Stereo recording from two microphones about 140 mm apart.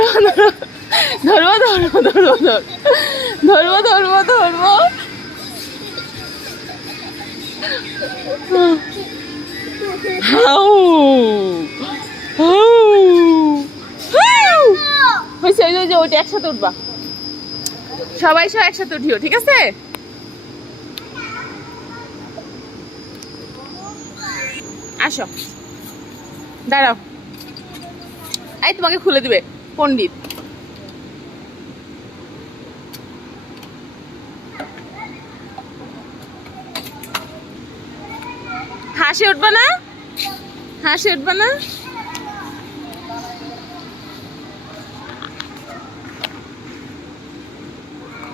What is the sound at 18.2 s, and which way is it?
A woman's voice, 10° right (ahead or behind).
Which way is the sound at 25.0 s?
15° right (ahead or behind).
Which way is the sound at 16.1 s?
15° right (ahead or behind).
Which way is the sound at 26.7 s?
20° right (ahead or behind).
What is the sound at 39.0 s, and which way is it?
Speech, 15° right (ahead or behind).